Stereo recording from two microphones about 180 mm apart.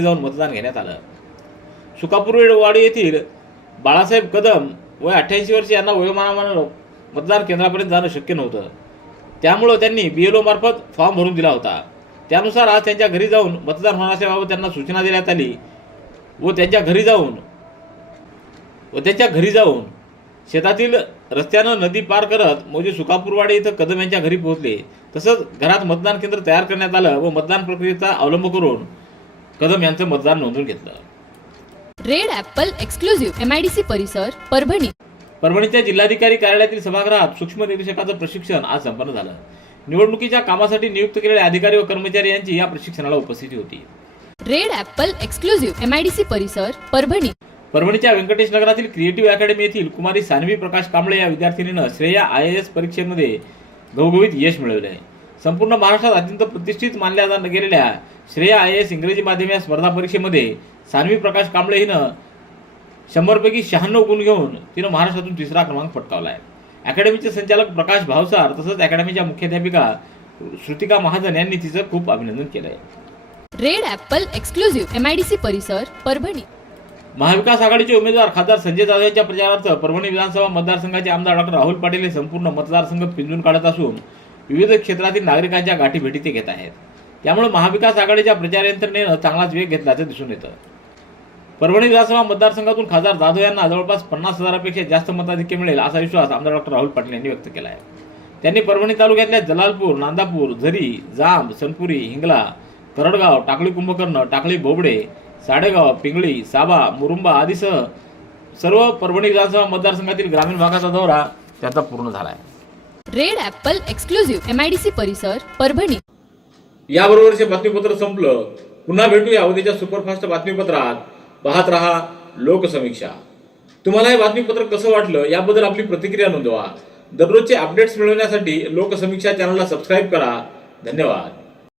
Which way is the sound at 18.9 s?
50° left (ahead or behind).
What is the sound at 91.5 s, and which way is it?
A man's voice, 45° left (ahead or behind).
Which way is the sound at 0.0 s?
45° left (ahead or behind).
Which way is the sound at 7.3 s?
45° left (ahead or behind).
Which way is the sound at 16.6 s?
45° left (ahead or behind).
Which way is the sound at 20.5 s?
45° left (ahead or behind).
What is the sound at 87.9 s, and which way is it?
A man's voice, 45° left (ahead or behind).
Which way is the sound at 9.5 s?
45° left (ahead or behind).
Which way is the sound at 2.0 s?
50° left (ahead or behind).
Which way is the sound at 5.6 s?
50° left (ahead or behind).